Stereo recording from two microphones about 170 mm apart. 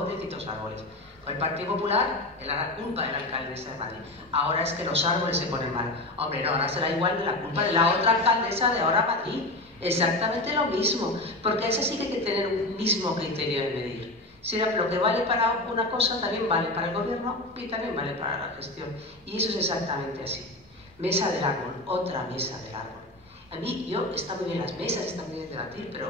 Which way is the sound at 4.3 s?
35° right (ahead or behind).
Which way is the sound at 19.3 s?
35° right (ahead or behind).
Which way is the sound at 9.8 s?
35° right (ahead or behind).